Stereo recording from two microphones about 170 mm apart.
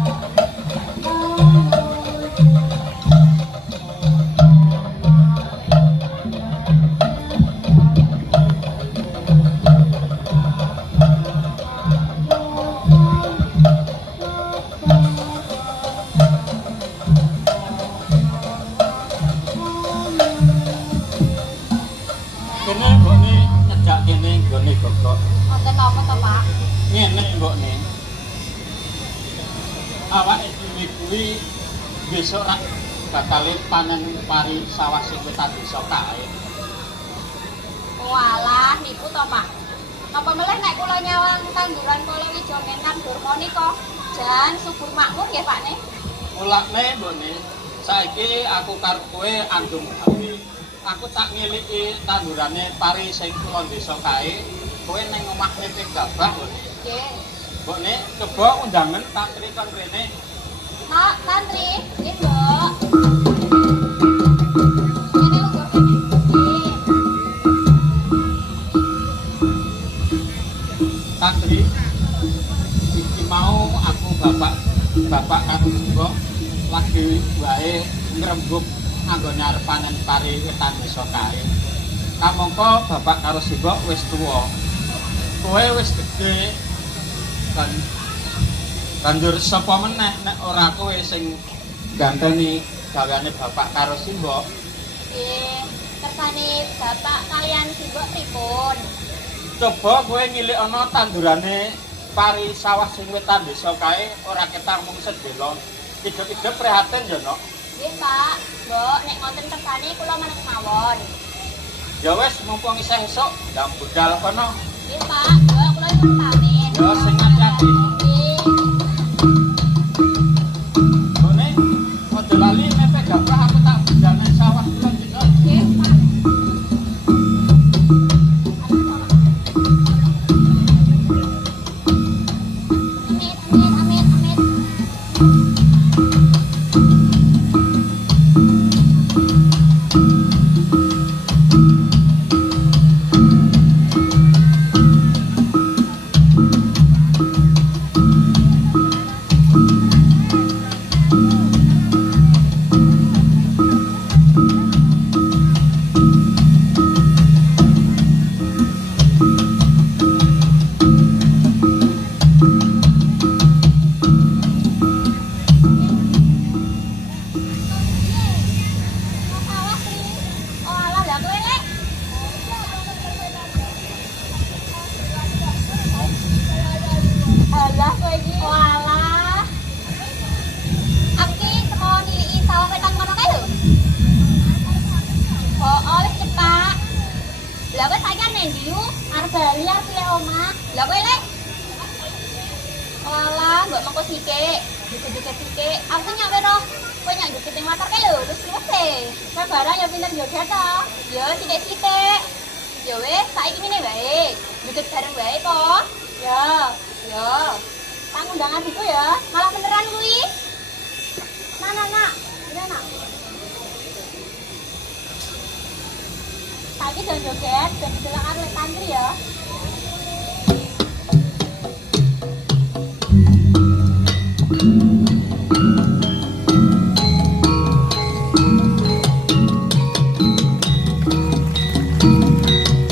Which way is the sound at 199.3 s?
20° left (ahead or behind).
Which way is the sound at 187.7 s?
20° left (ahead or behind).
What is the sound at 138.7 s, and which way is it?
Music, 25° left (ahead or behind).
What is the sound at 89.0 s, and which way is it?
Speech, 25° left (ahead or behind).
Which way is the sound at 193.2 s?
20° left (ahead or behind).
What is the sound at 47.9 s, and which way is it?
Speech, 25° left (ahead or behind).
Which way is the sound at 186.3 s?
20° left (ahead or behind).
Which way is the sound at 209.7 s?
20° left (ahead or behind).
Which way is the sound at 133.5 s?
25° left (ahead or behind).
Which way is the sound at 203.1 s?
20° left (ahead or behind).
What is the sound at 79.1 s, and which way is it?
Speech, 25° left (ahead or behind).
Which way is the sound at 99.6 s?
20° left (ahead or behind).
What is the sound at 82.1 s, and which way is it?
Speech, 25° left (ahead or behind).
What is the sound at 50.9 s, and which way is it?
Speech, 25° left (ahead or behind).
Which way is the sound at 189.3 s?
20° left (ahead or behind).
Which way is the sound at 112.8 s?
25° left (ahead or behind).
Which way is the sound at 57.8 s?
20° left (ahead or behind).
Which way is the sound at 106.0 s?
20° left (ahead or behind).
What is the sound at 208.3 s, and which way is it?
A child's voice, 25° left (ahead or behind).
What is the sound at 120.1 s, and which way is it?
Music, 25° left (ahead or behind).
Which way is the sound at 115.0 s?
25° left (ahead or behind).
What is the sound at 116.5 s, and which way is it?
Music, 20° left (ahead or behind).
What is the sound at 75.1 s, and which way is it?
Speech, 25° left (ahead or behind).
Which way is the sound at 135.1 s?
25° left (ahead or behind).